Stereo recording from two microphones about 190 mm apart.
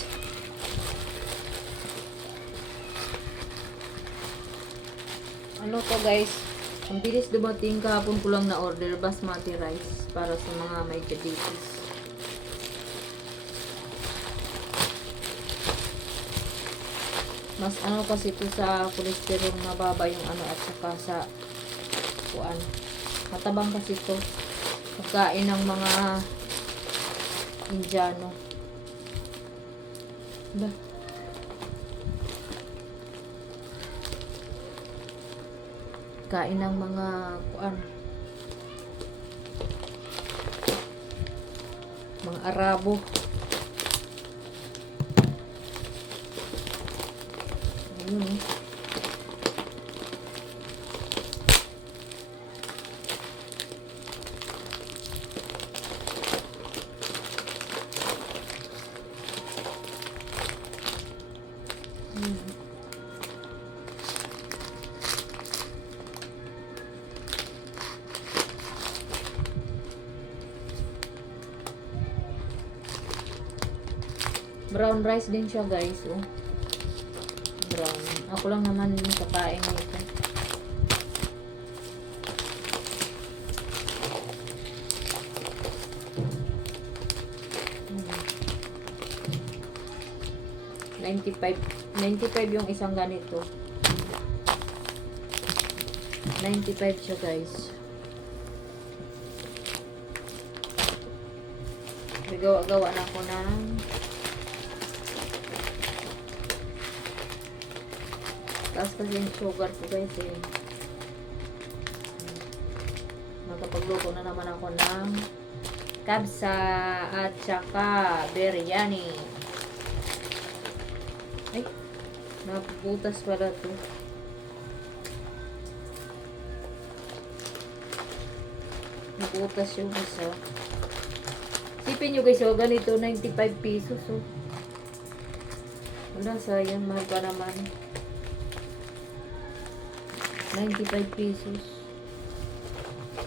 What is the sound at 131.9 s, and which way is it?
A woman's voice, 5° left (ahead or behind).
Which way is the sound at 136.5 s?
5° left (ahead or behind).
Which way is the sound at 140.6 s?
Centre (ahead or behind).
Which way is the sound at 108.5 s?
5° left (ahead or behind).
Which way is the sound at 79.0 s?
25° right (ahead or behind).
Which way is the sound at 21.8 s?
5° left (ahead or behind).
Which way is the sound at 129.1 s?
10° left (ahead or behind).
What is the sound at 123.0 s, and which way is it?
A woman's voice, 5° left (ahead or behind).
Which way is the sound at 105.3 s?
5° left (ahead or behind).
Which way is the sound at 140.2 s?
15° left (ahead or behind).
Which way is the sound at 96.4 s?
Centre (ahead or behind).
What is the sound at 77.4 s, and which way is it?
Music, 40° right (ahead or behind).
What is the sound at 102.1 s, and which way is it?
Speech, 5° left (ahead or behind).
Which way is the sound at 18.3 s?
Centre (ahead or behind).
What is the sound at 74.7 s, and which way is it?
A woman's voice, 10° left (ahead or behind).